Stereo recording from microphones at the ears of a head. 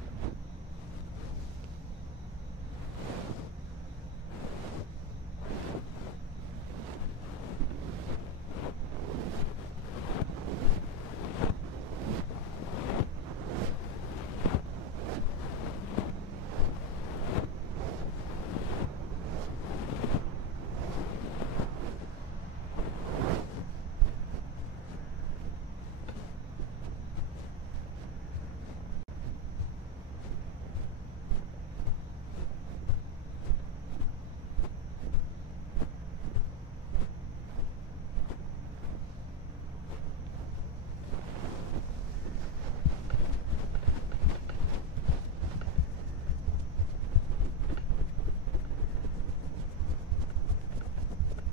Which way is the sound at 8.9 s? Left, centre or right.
Right.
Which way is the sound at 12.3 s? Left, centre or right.
Left.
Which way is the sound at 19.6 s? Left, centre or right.
Left.